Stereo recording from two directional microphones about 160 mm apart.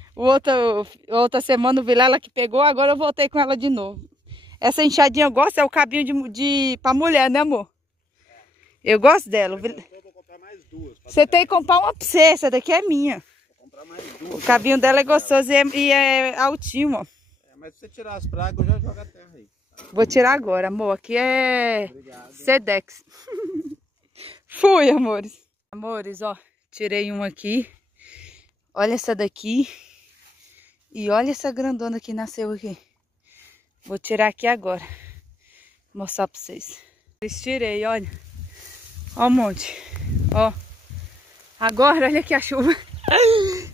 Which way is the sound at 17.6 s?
55° left (ahead or behind).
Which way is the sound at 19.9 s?
20° right (ahead or behind).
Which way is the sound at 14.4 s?
15° right (ahead or behind).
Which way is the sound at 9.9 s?
65° left (ahead or behind).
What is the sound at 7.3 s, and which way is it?
Speech, 10° left (ahead or behind).